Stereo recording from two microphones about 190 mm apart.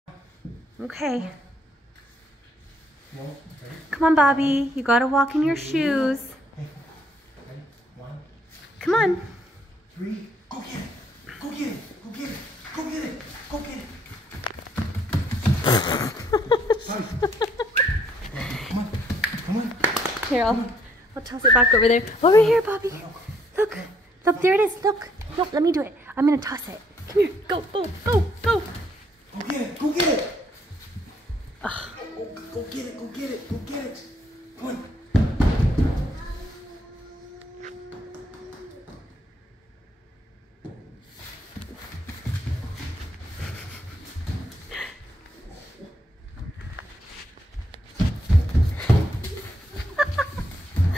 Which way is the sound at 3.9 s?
5° right (ahead or behind).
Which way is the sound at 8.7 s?
5° left (ahead or behind).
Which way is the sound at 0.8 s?
Centre (ahead or behind).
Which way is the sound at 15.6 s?
20° left (ahead or behind).